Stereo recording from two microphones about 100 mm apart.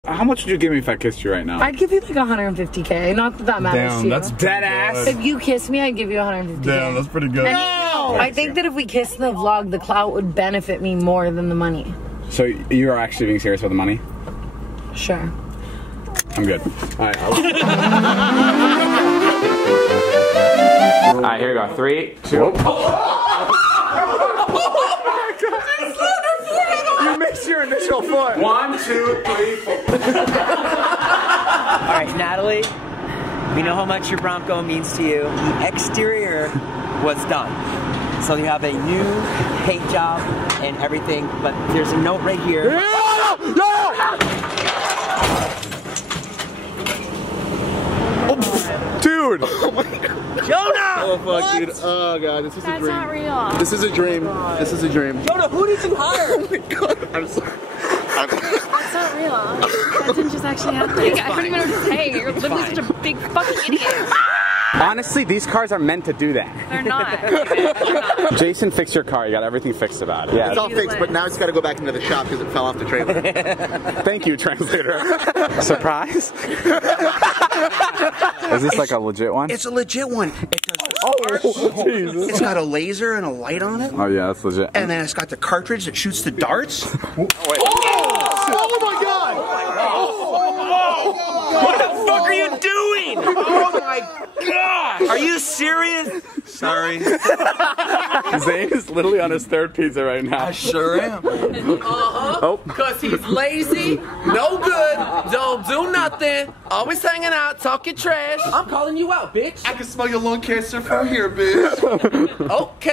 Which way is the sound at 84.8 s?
5° right (ahead or behind).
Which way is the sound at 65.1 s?
25° right (ahead or behind).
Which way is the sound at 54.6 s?
10° left (ahead or behind).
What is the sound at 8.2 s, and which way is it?
Speech, centre (ahead or behind).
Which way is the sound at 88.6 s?
45° right (ahead or behind).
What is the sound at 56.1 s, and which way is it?
Vehicle, centre (ahead or behind).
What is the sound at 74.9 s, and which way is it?
Speech, 30° right (ahead or behind).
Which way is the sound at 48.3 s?
25° left (ahead or behind).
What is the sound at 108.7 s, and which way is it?
Speech, 65° right (ahead or behind).